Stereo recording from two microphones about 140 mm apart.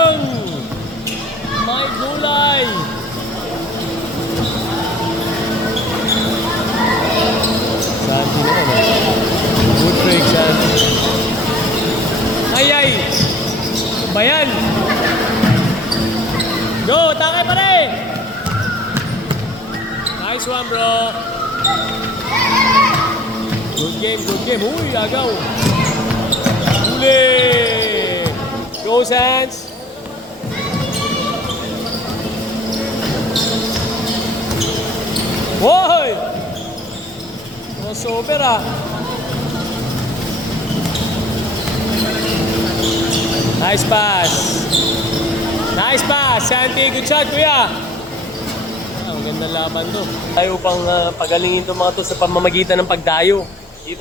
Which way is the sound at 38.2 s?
25° left (ahead or behind).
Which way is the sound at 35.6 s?
25° left (ahead or behind).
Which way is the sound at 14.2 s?
20° left (ahead or behind).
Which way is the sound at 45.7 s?
30° left (ahead or behind).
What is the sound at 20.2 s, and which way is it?
Speech, 35° left (ahead or behind).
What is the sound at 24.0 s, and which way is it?
Speech, 30° left (ahead or behind).